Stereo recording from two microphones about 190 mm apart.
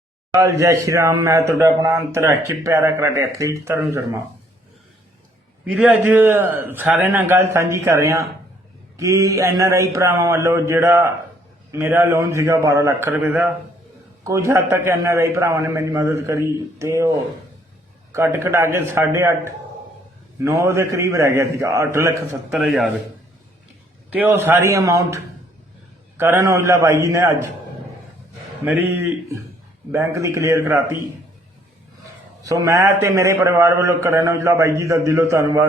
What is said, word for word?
जय श्री राम। मैं तो अपना अंतरराष्ट्रीय पैरा कराटे एथलीट तरुण शर्मा ਵੀਰੇ ਅੱਜ सारे नाल गल सांझी कर रहे हैं कि एन आर आई भरावां वालों जिहड़ा मेरा लोन सीगा बारह लाख रुपए का कुछ हद तक एन आर आई भरावां ने मेरी मदद करी तो कट कटा के साढ़े अठ नौ के करीब रह गया सीगा अठ लख सत्तर हज़ार तो सारी अमाउंट करण औजला बाई जी ने अज मेरी बैंक की क्लीयर कराती। सो मैं ते मेरे परिवार वालों करण औजला बाई जी का दिलों धन्यवाद।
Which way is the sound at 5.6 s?
10° right (ahead or behind).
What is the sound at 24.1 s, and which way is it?
A man's voice, 10° right (ahead or behind).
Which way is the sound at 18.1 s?
15° right (ahead or behind).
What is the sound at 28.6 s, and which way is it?
A man's voice, 10° right (ahead or behind).